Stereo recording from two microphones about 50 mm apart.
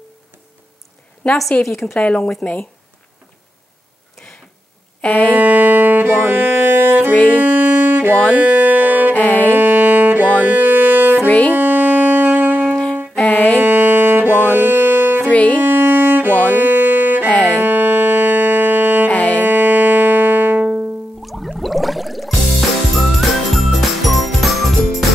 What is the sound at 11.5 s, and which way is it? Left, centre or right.
Music, right.